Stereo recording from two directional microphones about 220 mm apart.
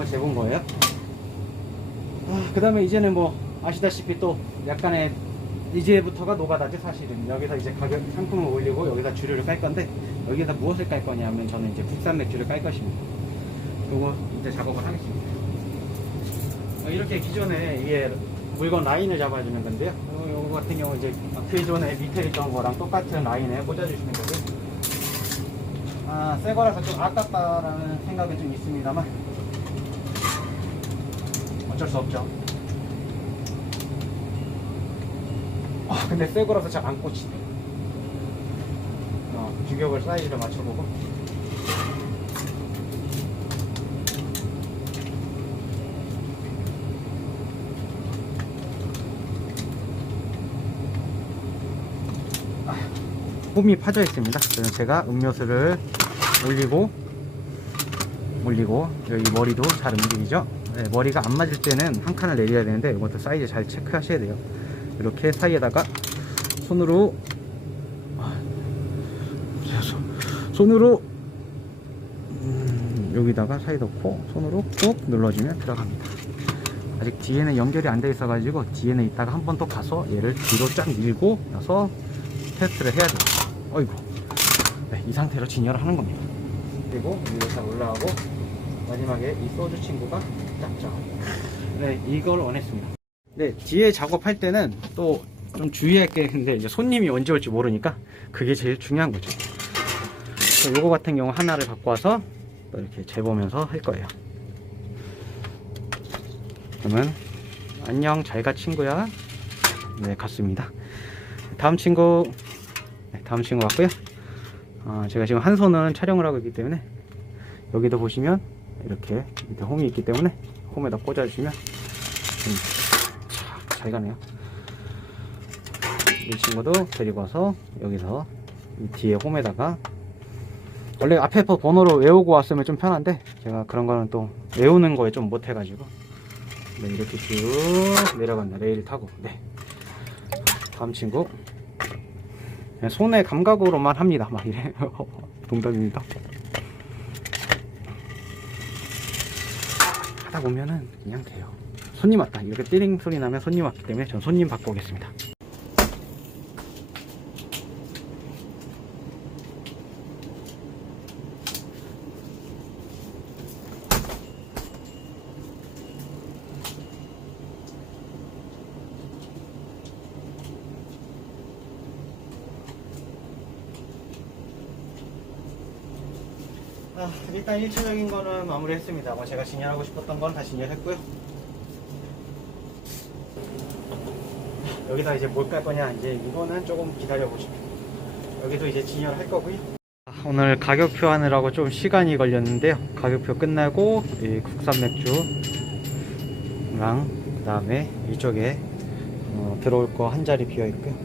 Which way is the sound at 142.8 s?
10° right (ahead or behind).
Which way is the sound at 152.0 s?
15° right (ahead or behind).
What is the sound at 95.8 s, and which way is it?
Speech, 40° left (ahead or behind).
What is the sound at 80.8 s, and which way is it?
Speech, 15° left (ahead or behind).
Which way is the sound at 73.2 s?
15° left (ahead or behind).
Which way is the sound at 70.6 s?
20° left (ahead or behind).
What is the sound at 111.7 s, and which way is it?
Speech, centre (ahead or behind).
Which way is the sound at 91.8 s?
40° right (ahead or behind).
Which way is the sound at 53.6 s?
15° left (ahead or behind).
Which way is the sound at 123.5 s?
10° right (ahead or behind).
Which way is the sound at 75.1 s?
15° left (ahead or behind).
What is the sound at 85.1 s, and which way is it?
Speech, 20° left (ahead or behind).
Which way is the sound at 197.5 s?
5° right (ahead or behind).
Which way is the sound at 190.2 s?
Centre (ahead or behind).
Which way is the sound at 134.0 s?
10° right (ahead or behind).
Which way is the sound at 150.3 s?
10° right (ahead or behind).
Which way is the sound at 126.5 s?
15° right (ahead or behind).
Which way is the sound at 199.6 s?
5° left (ahead or behind).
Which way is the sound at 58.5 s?
15° left (ahead or behind).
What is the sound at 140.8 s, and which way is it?
Speech, 20° right (ahead or behind).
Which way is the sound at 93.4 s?
15° left (ahead or behind).